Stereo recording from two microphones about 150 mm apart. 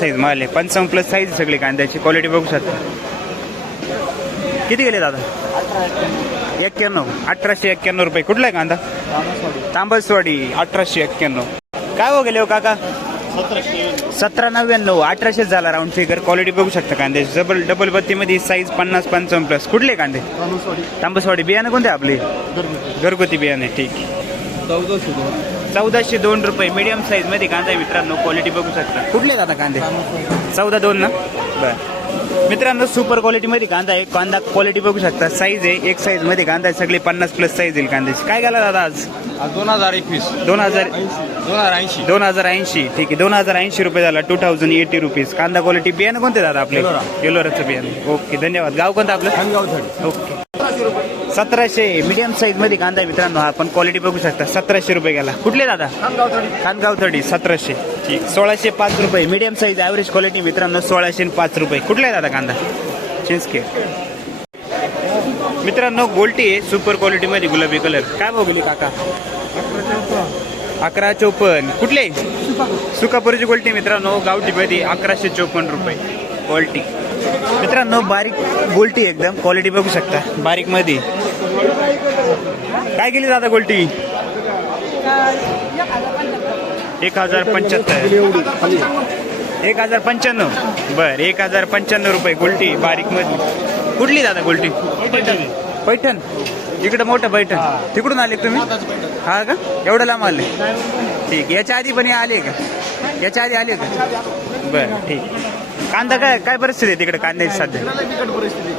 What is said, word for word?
Size माल आहे, पंचावन्न प्लस साईज सगळी कांद्याची क्वालिटी बघू शकता. किती गेले दादा? एक्क्याण्णव अठराशे एक्क्याण्णव रुपये. कुठला आहे कांदा? तांबसवाडी. अठराशे एक्क्याण्णव. काय हो गेले हो काका? सतरा नव्याण्णव. अठराशे झाला राऊंड फिगर. क्वालिटी बघू शकता कांद्याची डबल डबल बत्तीमध्ये साईज पन्नास पंचावन्न प्लस. कुठले कांदे? तांबसवाडी. बियाणे कोणते आपले? घरगुती बियाणे. ठीक. चौदाशे दोन रुपये मीडियम साईज मध्ये कांदा मित्रांनो. क्वालिटी बघू शकता. कुठले दादा कांदे? चौदा दोन ना. बर मित्रांनो सुपर क्वालिटी मध्ये कांदा आहे. कांदा क्वालिटी बघू शकता. साईज आहे एक साईज मध्ये कांदा आहे. सगळे पन्नास प्लस साईज येईल कांद्याची. काय गेला दादा आज? दोन हजार एकवीस. दोन हजार दोन हजार ऐंशी. दोन हजार ऐंशी. ठीक आहे. दोन हजार ऐंशी रुपये झाला. Two thousand eighty rupees. कांदा क्वालिटी. बियाणं कोणते दादा आपले? येलोराचं बियाणं. ओके धन्यवाद. गाव कोणतं आपलं? ओके. सतराशे मीडियम साईज मध्ये कांदा मित्रांनो. हा पण क्वालिटी बघू शकता. सतराशे रुपये गेला. कुठले दादा? खानगाव थडी. सतराशे. ठीक. सोळाशे पाच रुपये मीडियम साईज ॲव्हरेज क्वालिटी मित्रांनो. सोळाशे पाच रुपये. कुठला आहे दादा कांदा? चिंचके मित्रांनो. गोल्टी आहे सुपर क्वालिटी मध्ये गुलाबी कलर. काय बघली काका? अकरा चौपन्न. कुठले? सुकापुरीची गोल्टी मित्रांनो. गावठी मध्ये अकराशे चौपन्न रुपये क्वालिटी मित्रांनो. बारीक गोल्टी एकदम क्वालिटी बघू शकता बारीक मध्ये. काय गेली दादा गोल्टी? एक हजार पंच्याहत्तर. एक हजार पंच्याण्णव. बर एक हजार पंच्याण्णव रुपये गोल्टी बारीक मध्ये. कुठली दादा गोल्टी? पैठण. इकडे मोठं पैठण. तिकडून आले तुम्ही? हा का? एवढं लांब आले? ठीक. याच्या आधी पण आले का? याच्या आधी आले का? बर ठीक. कांदा काय काय परिस्थिती आहे तिकडे कांद्याची सध्या?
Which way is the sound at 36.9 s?
Centre (ahead or behind).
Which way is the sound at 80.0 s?
Centre (ahead or behind).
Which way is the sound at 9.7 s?
20° left (ahead or behind).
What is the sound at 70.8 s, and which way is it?
A man's voice, 15° right (ahead or behind).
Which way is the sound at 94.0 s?
Centre (ahead or behind).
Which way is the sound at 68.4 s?
35° right (ahead or behind).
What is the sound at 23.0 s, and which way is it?
Speech, centre (ahead or behind).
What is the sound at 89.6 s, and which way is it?
A man's voice, 15° right (ahead or behind).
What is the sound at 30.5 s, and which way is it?
A man's voice, 15° right (ahead or behind).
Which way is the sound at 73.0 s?
20° left (ahead or behind).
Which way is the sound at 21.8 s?
20° left (ahead or behind).